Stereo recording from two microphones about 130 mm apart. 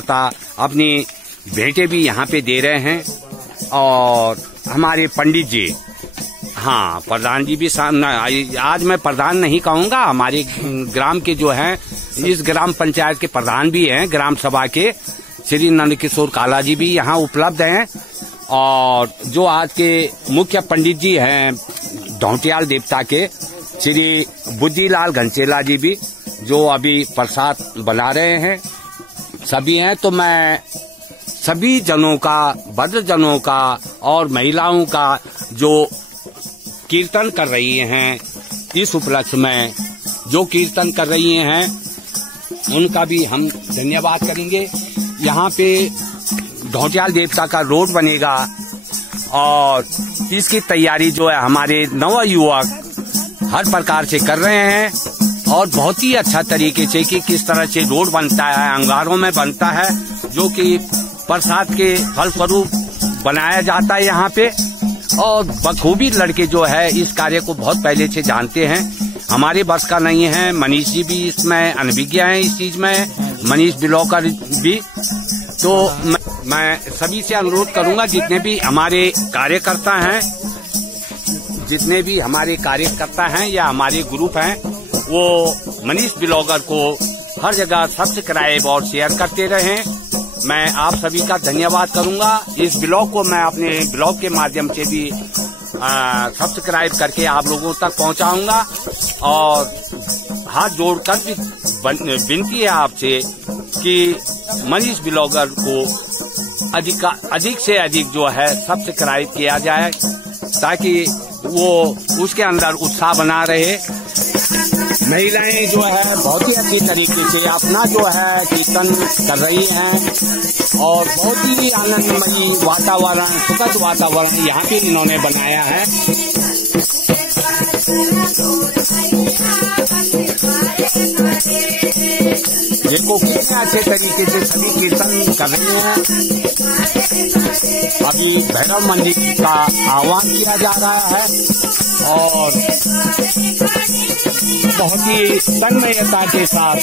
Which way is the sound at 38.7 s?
50° left (ahead or behind).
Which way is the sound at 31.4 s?
25° left (ahead or behind).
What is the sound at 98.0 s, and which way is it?
Speech, 10° right (ahead or behind).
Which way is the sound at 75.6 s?
25° right (ahead or behind).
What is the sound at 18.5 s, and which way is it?
Speech, 35° left (ahead or behind).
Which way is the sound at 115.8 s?
50° right (ahead or behind).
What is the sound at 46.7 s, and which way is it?
A man's voice, 35° left (ahead or behind).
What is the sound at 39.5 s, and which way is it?
A man's voice, 35° left (ahead or behind).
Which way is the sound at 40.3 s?
50° left (ahead or behind).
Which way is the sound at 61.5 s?
10° left (ahead or behind).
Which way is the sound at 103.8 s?
10° left (ahead or behind).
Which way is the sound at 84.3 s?
10° left (ahead or behind).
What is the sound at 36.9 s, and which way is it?
A man's voice, 50° left (ahead or behind).